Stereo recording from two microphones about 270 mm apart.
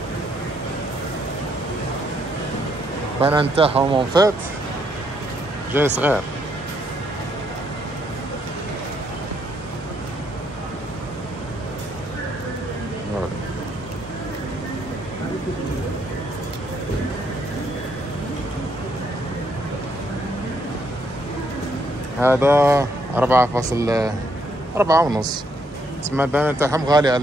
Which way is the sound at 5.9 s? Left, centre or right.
Centre.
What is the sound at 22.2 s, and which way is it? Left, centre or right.
Speech, centre.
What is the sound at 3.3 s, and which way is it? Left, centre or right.
Speech, right.